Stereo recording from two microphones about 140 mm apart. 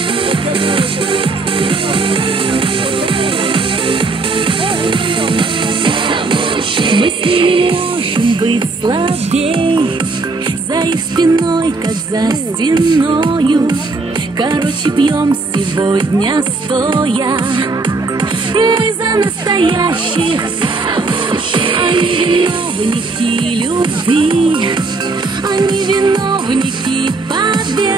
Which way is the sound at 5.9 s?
35° right (ahead or behind).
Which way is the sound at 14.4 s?
30° right (ahead or behind).